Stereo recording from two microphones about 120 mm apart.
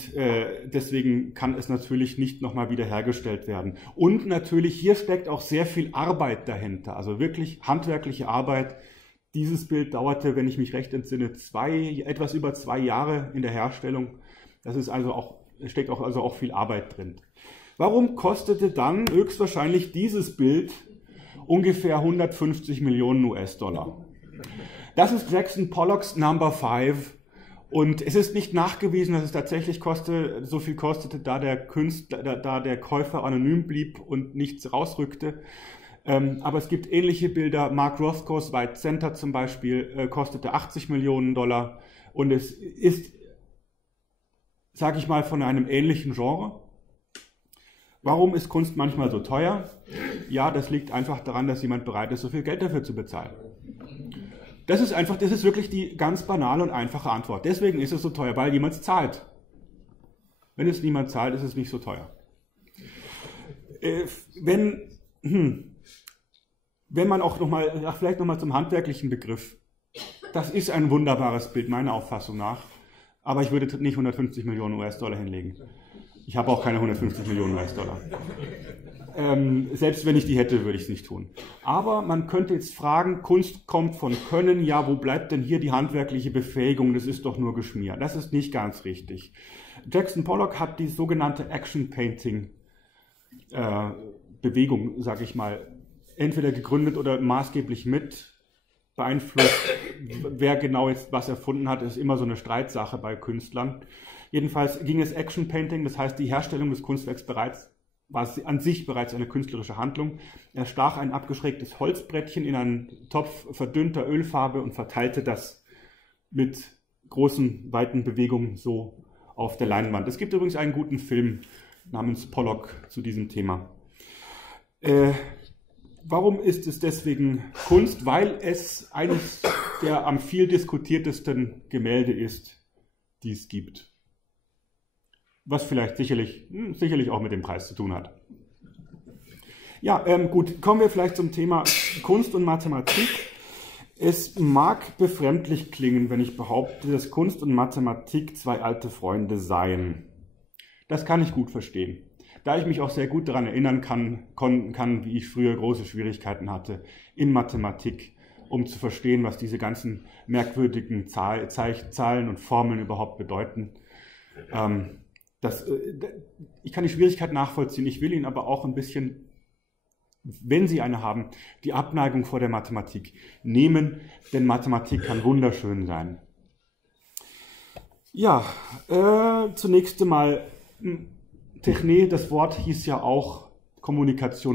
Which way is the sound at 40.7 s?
5° right (ahead or behind).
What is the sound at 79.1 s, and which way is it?
Speech, 20° right (ahead or behind).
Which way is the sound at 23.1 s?
10° right (ahead or behind).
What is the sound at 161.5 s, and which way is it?
Speech, 15° right (ahead or behind).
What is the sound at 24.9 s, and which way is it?
Speech, 20° right (ahead or behind).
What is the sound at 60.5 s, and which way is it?
Speech, 15° right (ahead or behind).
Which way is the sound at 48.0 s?
25° right (ahead or behind).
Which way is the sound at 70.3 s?
15° right (ahead or behind).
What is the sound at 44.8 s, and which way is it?
Speech, 10° right (ahead or behind).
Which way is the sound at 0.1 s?
15° right (ahead or behind).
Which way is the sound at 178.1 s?
25° right (ahead or behind).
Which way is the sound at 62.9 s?
15° right (ahead or behind).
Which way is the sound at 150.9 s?
15° right (ahead or behind).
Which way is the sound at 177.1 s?
25° right (ahead or behind).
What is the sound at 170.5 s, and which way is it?
Speech, 10° right (ahead or behind).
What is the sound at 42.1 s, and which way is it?
Speech, 15° right (ahead or behind).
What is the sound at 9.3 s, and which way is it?
A man's voice, 25° right (ahead or behind).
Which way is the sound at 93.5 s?
20° right (ahead or behind).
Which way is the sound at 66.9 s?
20° right (ahead or behind).